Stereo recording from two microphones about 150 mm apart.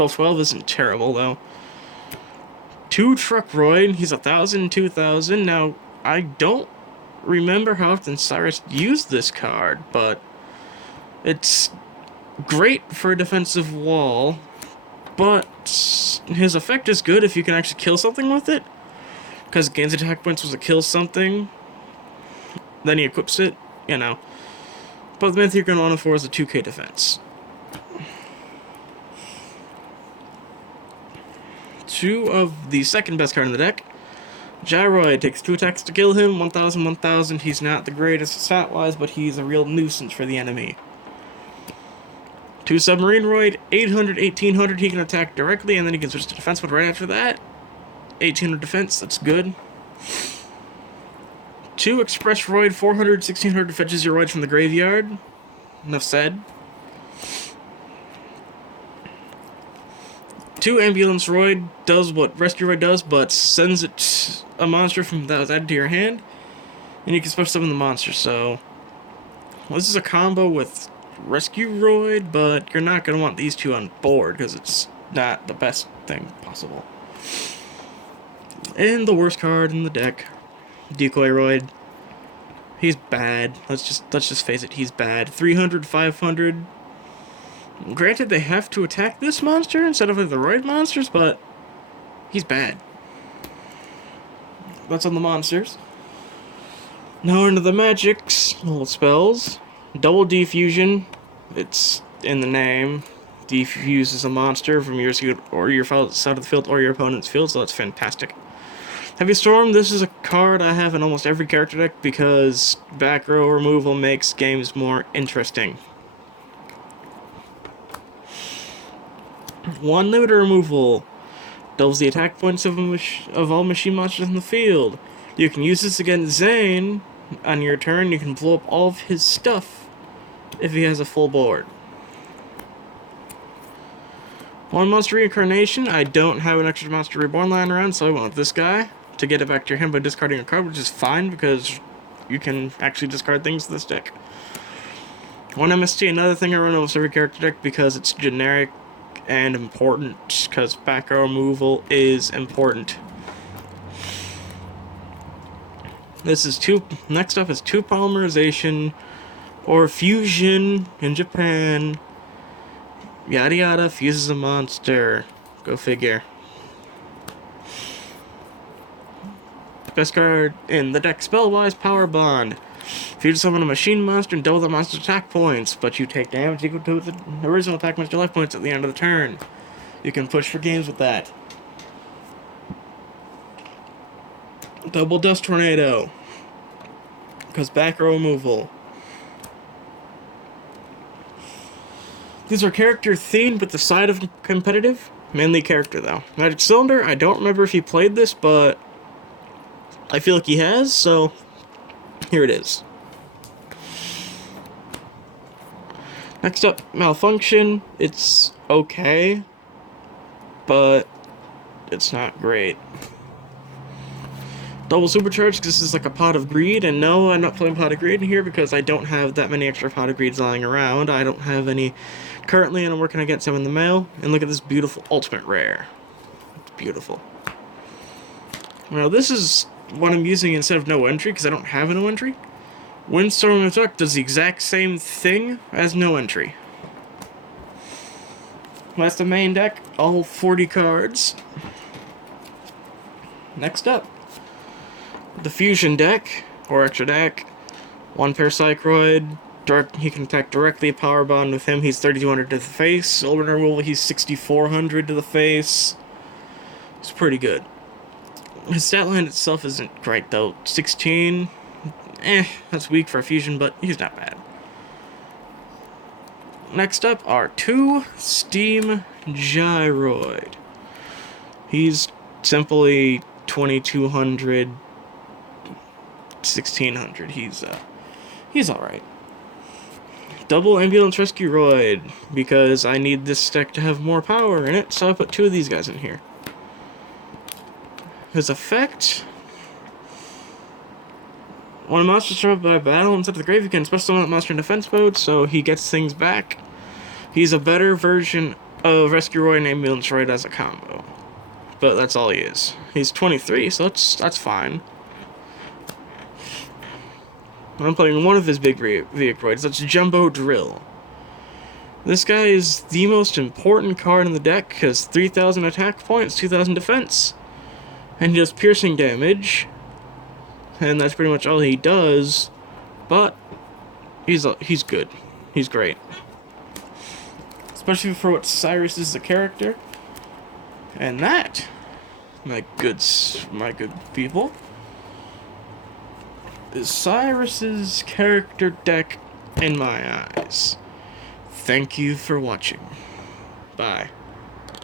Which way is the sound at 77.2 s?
55° right (ahead or behind).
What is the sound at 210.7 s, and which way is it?
Speech, 40° right (ahead or behind).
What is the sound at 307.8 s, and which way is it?
Speech, 45° right (ahead or behind).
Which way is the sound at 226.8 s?
50° right (ahead or behind).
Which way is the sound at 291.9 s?
55° right (ahead or behind).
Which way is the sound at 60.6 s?
60° right (ahead or behind).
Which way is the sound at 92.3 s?
60° right (ahead or behind).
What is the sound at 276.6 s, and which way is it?
Speech, 50° right (ahead or behind).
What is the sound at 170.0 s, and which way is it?
Speech, 55° right (ahead or behind).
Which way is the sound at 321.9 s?
50° right (ahead or behind).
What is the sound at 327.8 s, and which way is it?
Speech, 65° right (ahead or behind).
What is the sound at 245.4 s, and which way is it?
Speech, 45° right (ahead or behind).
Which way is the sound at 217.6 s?
60° right (ahead or behind).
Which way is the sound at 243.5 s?
65° right (ahead or behind).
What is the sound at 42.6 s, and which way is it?
Speech, 55° right (ahead or behind).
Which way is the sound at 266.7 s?
65° right (ahead or behind).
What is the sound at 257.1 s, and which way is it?
Speech, 60° right (ahead or behind).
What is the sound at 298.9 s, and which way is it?
Speech, 50° right (ahead or behind).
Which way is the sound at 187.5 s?
65° right (ahead or behind).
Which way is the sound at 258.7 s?
60° right (ahead or behind).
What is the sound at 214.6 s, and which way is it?
Speech, 50° right (ahead or behind).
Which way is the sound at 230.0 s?
60° right (ahead or behind).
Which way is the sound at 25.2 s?
60° right (ahead or behind).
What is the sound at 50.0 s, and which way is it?
Snort, 65° right (ahead or behind).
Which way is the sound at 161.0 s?
55° right (ahead or behind).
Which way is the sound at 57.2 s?
60° right (ahead or behind).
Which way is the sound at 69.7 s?
60° right (ahead or behind).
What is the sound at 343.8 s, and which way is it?
Speech, 60° right (ahead or behind).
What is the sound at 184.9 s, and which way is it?
Speech, 60° right (ahead or behind).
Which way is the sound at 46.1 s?
55° right (ahead or behind).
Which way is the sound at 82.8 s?
60° right (ahead or behind).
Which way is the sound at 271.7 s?
50° right (ahead or behind).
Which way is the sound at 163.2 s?
60° right (ahead or behind).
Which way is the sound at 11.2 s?
55° right (ahead or behind).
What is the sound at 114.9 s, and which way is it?
Speech, 55° right (ahead or behind).